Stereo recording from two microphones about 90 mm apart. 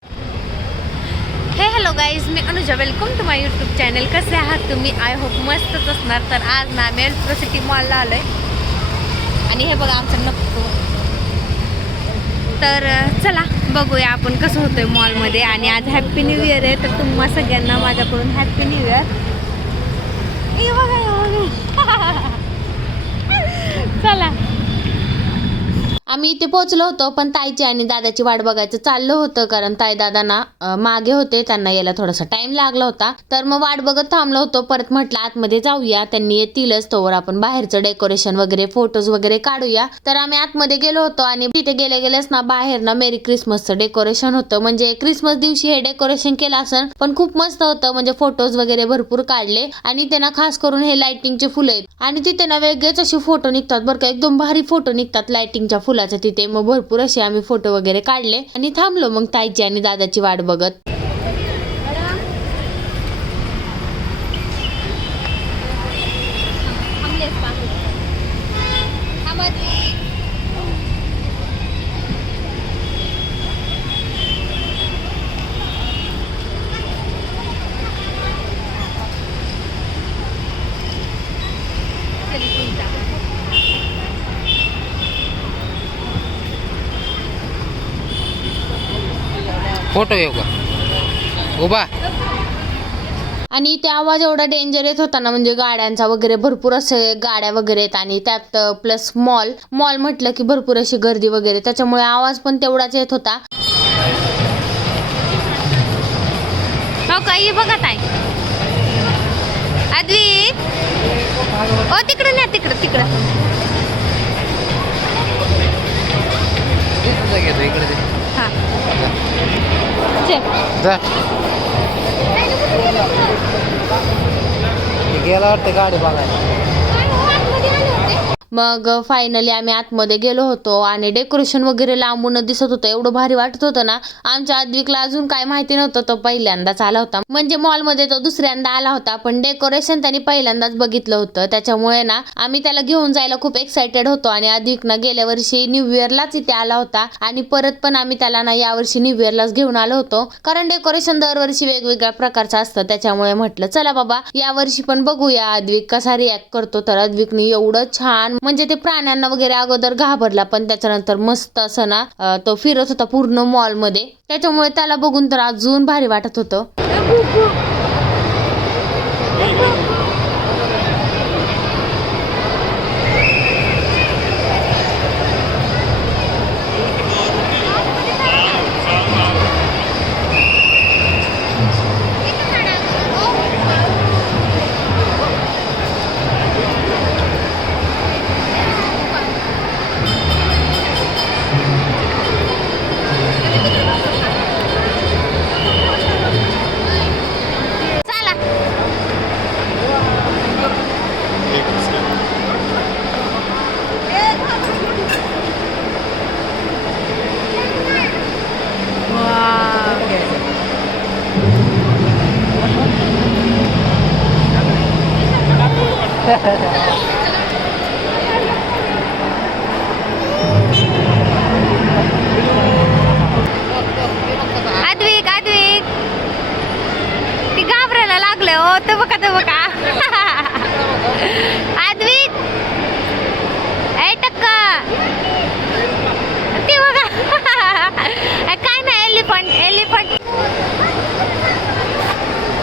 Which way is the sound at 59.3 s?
75° right (ahead or behind).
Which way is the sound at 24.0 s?
10° right (ahead or behind).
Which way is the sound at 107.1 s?
5° right (ahead or behind).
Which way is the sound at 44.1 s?
45° right (ahead or behind).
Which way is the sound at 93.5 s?
55° right (ahead or behind).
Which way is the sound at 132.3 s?
45° right (ahead or behind).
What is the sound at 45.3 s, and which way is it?
A woman's voice, 55° right (ahead or behind).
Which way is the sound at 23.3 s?
40° right (ahead or behind).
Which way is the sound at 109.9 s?
Centre (ahead or behind).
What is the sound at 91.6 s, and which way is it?
Speech, centre (ahead or behind).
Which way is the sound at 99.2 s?
35° right (ahead or behind).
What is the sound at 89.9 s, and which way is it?
Speech, 5° left (ahead or behind).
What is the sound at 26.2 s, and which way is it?
A woman's voice, 55° right (ahead or behind).